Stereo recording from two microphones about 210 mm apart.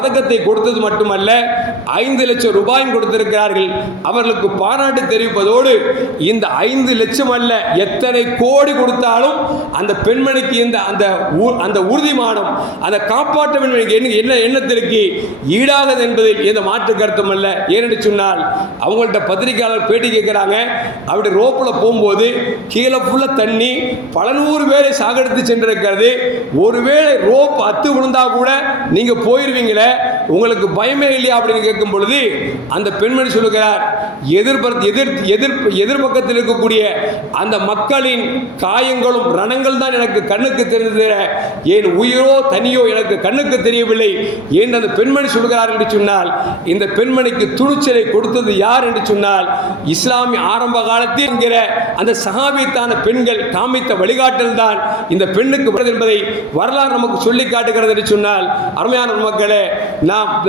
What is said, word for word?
பதக்கத்தை கொடுத்தது மட்டுமல்ல, ஐந்து லட்சம் ரூபாயும் கொடுத்திருக்கிறார்கள். அவர்களுக்கு பாராட்டு தெரிவிப்பதோடு இந்த ஐந்து லட்சம் அல்ல, எத்தனை கோடி கொடுத்தாலும் அந்த பெண்மணிக்கு இந்த அந்த அந்த உறுதிமானம், அந்த காப்பாற்ற என்ன எண்ணத்திற்கு ஈடாகது என்பதில் எந்த மாற்று கருத்தும் அல்ல. ஏனென்று சொன்னால், அவங்கள்ட்ட பத்திரிகையாளர் பேட்டி கேட்கிறாங்க. அப்படி ரோப்பில் போகும்போது கீழே ஃபுல்லாக தண்ணி, பல நூறு பேரை சாகடித்து சென்றிருக்கிறது. ஒருவேளை ரோப் அத்து விழுந்தா கூட நீங்க போயிருவீங்களே, உங்களுக்கு பயமே இல்லையா அப்படின்னு கேட்கும் பொழுது அந்த பெண்மணி சொல்லுகிறார், எதிர்ப்பு எதிர் எதிர்ப்பு எதிர்பக்கத்தில் இருக்கக்கூடிய அந்த மக்களின் காயங்களும் ரணங்கள் தான் எனக்கு கண்ணுக்கு தெரிந்தது, ஏன் உயிரோ தனியோ எனக்கு கண்ணுக்கு தெரியவில்லை என்று அந்த பெண்மணி சொல்கிறார் என்று சொன்னால், இந்த பெண்மணிக்கு துணிச்சலை கொடுத்தது யார் என்று சொன்னால், இஸ்லாமிய ஆரம்ப காலத்தில் என்கிற அந்த சஹாபியத்தான பெண்கள் காமித்த வழிகாட்டல் தான் இந்த பெண்ணுக்கு என்பதை வரலாறு நமக்கு சொல்லி காட்டுகிறது என்று சொன்னால், அருமையான மக்களே, நாம்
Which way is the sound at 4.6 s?
25° right (ahead or behind).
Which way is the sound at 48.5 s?
25° right (ahead or behind).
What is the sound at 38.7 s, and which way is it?
A man's voice, 30° right (ahead or behind).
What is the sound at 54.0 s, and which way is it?
A man's voice, 25° right (ahead or behind).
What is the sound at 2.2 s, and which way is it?
A man's voice, 30° right (ahead or behind).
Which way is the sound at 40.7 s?
30° right (ahead or behind).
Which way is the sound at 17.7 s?
25° right (ahead or behind).